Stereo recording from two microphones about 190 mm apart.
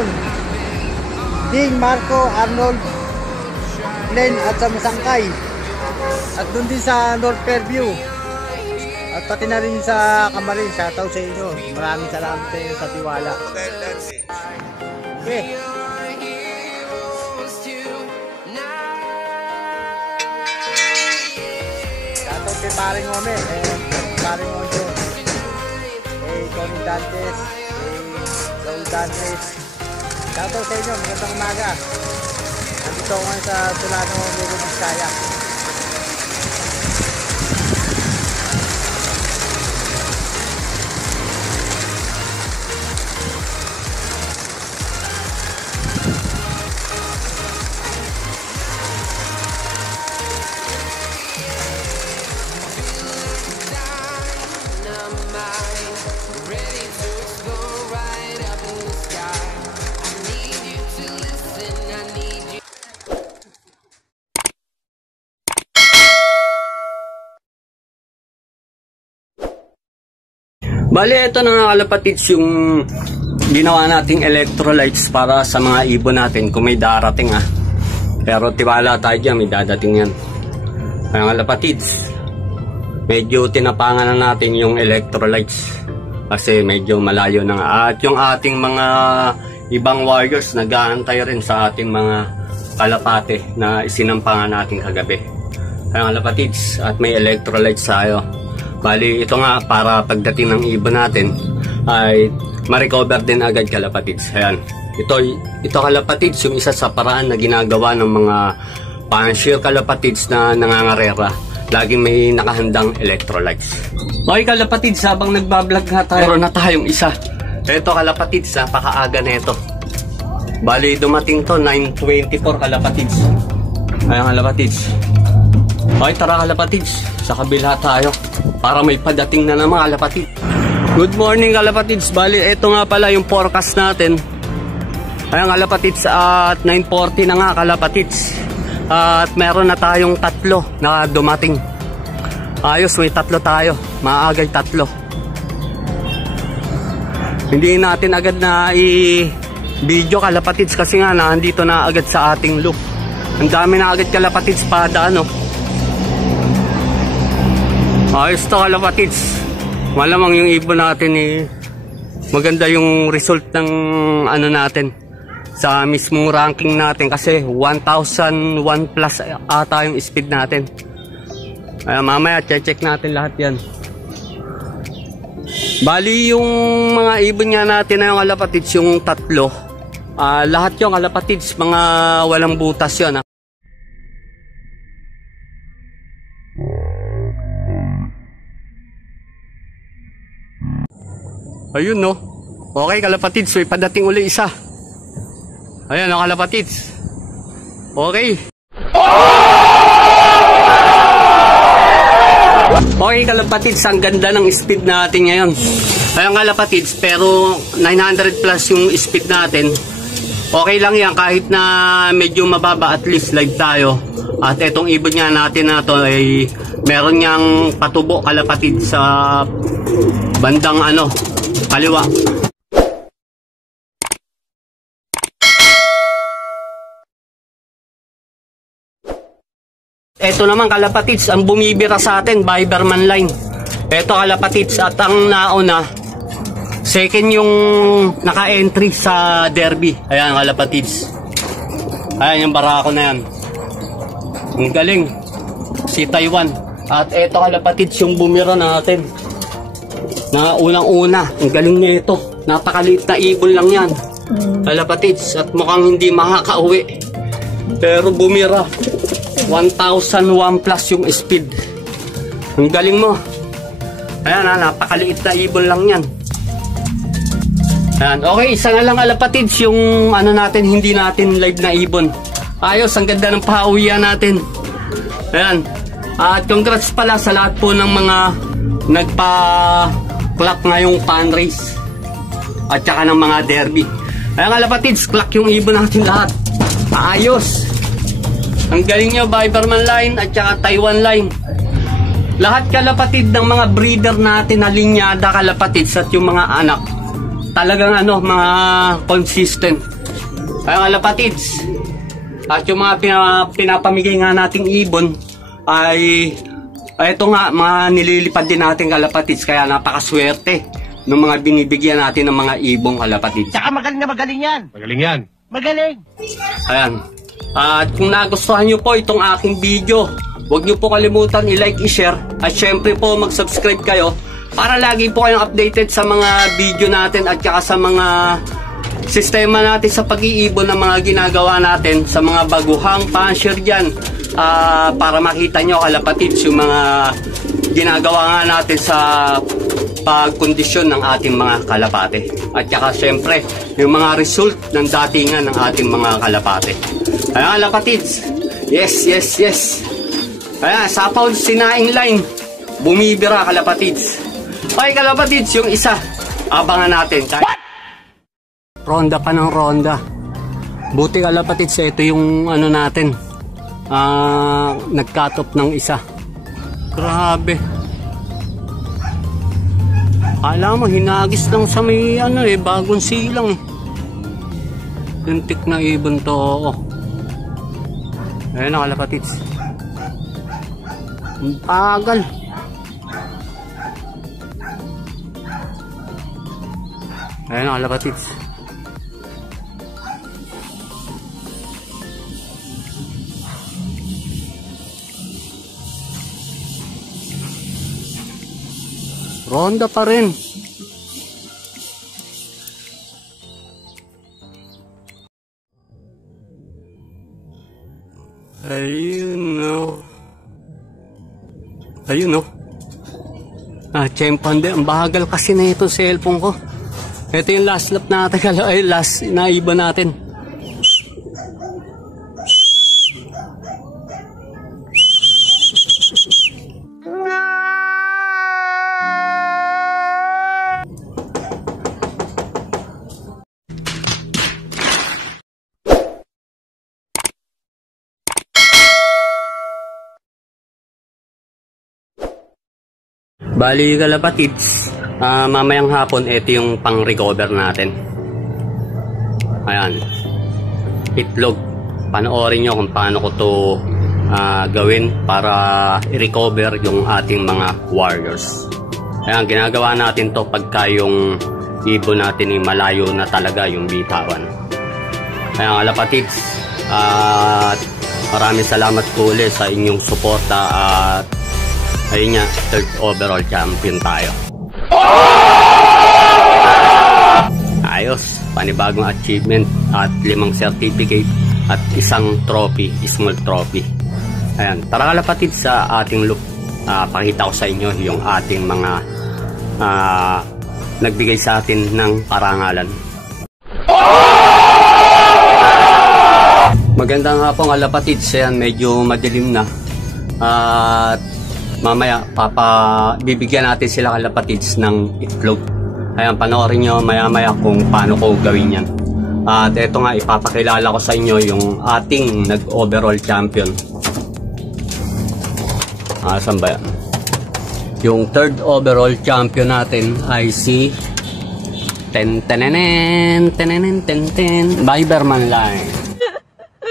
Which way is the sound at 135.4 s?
15° left (ahead or behind).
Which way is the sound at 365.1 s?
Centre (ahead or behind).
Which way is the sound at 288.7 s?
Centre (ahead or behind).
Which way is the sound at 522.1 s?
Centre (ahead or behind).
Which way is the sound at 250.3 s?
35° left (ahead or behind).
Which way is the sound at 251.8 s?
25° left (ahead or behind).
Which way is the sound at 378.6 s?
10° left (ahead or behind).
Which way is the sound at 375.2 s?
Centre (ahead or behind).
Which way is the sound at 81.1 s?
20° left (ahead or behind).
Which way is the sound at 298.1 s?
10° left (ahead or behind).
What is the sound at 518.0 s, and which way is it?
Speech, 5° right (ahead or behind).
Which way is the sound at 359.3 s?
15° left (ahead or behind).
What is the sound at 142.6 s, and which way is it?
Speech, 15° left (ahead or behind).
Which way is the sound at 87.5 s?
5° left (ahead or behind).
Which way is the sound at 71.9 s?
10° left (ahead or behind).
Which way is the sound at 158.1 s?
5° right (ahead or behind).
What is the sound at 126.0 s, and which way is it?
Speech, 25° left (ahead or behind).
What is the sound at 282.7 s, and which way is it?
Speech, 10° left (ahead or behind).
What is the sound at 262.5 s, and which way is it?
Speech, 15° left (ahead or behind).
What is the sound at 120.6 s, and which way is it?
Speech, 15° left (ahead or behind).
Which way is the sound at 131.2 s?
15° left (ahead or behind).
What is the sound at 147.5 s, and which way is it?
Speech, 15° left (ahead or behind).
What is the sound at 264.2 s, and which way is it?
Speech, 10° left (ahead or behind).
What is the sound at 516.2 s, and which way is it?
Speech, 10° right (ahead or behind).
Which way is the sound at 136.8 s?
20° left (ahead or behind).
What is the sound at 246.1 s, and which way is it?
Speech, 5° right (ahead or behind).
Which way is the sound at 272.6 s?
20° left (ahead or behind).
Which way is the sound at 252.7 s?
10° left (ahead or behind).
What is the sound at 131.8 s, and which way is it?
Speech, 25° left (ahead or behind).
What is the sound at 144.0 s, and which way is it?
Speech, 15° left (ahead or behind).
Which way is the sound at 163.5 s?
Centre (ahead or behind).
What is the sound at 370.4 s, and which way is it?
Speech, 10° left (ahead or behind).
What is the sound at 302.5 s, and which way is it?
Speech, centre (ahead or behind).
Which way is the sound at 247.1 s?
20° right (ahead or behind).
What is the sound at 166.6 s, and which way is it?
Speech, 15° left (ahead or behind).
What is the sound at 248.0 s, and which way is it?
Speech, 20° left (ahead or behind).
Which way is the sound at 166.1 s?
Centre (ahead or behind).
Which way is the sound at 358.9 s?
15° left (ahead or behind).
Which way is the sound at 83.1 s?
15° left (ahead or behind).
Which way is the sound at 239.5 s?
5° left (ahead or behind).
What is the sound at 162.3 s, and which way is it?
Speech, centre (ahead or behind).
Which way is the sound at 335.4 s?
15° left (ahead or behind).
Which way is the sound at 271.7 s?
10° left (ahead or behind).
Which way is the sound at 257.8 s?
Centre (ahead or behind).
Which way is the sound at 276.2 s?
15° left (ahead or behind).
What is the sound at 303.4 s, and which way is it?
Music, 10° left (ahead or behind).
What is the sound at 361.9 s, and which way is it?
Speech, centre (ahead or behind).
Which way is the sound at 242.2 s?
5° right (ahead or behind).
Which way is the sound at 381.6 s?
20° left (ahead or behind).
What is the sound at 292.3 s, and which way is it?
Music, 5° left (ahead or behind).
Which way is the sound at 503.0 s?
5° right (ahead or behind).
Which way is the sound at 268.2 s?
Centre (ahead or behind).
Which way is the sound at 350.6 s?
15° left (ahead or behind).